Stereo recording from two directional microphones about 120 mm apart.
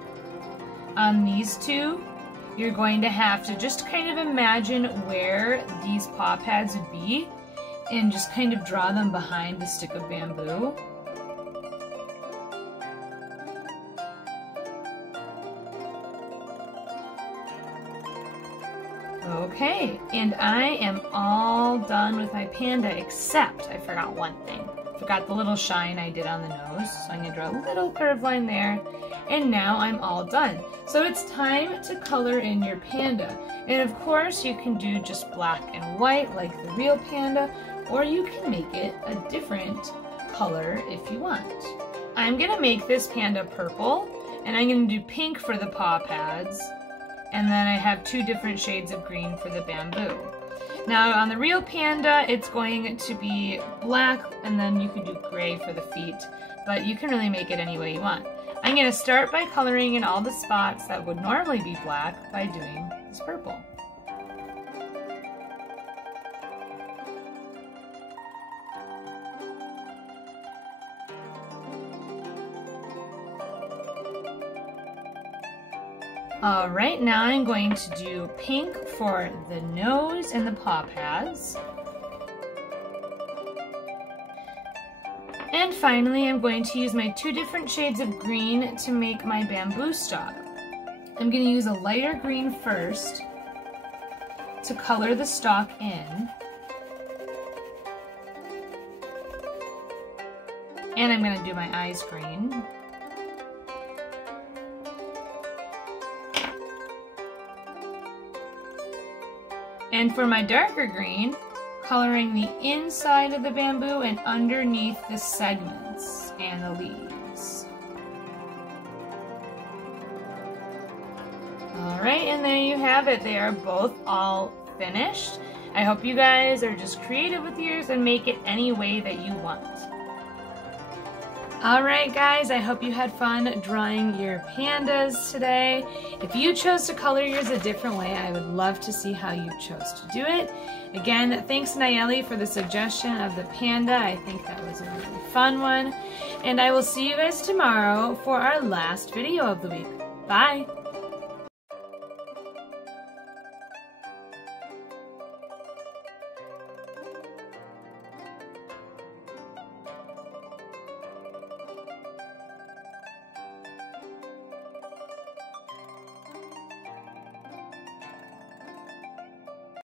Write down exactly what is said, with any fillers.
On these two, you're going to have to just kind of imagine where these paw pads would be and just kind of draw them behind the stick of bamboo. Okay, and I am all done with my panda except I forgot one thing. Forgot the little shine I did on the nose, so I'm going to draw a little curved line there, and now I'm all done. So it's time to color in your panda, and of course you can do just black and white like the real panda, or you can make it a different color if you want. I'm going to make this panda purple, and I'm going to do pink for the paw pads, and then I have two different shades of green for the bamboo. Now on the real panda, it's going to be black, and then you can do gray for the feet, but you can really make it any way you want. I'm going to start by coloring in all the spots that would normally be black by doing this purple. Alright, now I'm going to do pink for the nose and the paw pads. And finally, I'm going to use my two different shades of green to make my bamboo stalk. I'm going to use a lighter green first to color the stalk in. And I'm going to do my eyes green. And for my darker green, coloring the inside of the bamboo and underneath the segments and the leaves. Alright, and there you have it. They are both all finished. I hope you guys are just creative with yours and make it any way that you want. Alright guys, I hope you had fun drawing your pandas today. If you chose to color yours a different way, I would love to see how you chose to do it. Again, thanks Nayeli for the suggestion of the panda. I think that was a really fun one. And I will see you guys tomorrow for our last video of the week. Bye!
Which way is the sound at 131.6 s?
5° left (ahead or behind).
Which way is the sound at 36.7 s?
25° left (ahead or behind).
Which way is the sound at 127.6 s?
15° left (ahead or behind).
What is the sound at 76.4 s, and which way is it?
Speech, 15° left (ahead or behind).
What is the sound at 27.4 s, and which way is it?
Speech, 15° left (ahead or behind).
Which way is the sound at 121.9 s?
35° left (ahead or behind).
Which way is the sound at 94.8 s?
20° left (ahead or behind).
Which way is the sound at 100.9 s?
10° left (ahead or behind).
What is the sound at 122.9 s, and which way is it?
A woman's voice, 20° left (ahead or behind).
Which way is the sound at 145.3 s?
10° left (ahead or behind).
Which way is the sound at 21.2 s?
15° left (ahead or behind).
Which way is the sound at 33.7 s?
15° left (ahead or behind).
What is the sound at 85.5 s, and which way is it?
A woman's voice, 5° left (ahead or behind).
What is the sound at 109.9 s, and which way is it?
A woman's voice, 5° left (ahead or behind).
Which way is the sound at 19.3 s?
15° left (ahead or behind).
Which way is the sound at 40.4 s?
35° left (ahead or behind).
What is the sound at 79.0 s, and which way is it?
Speech, 15° left (ahead or behind).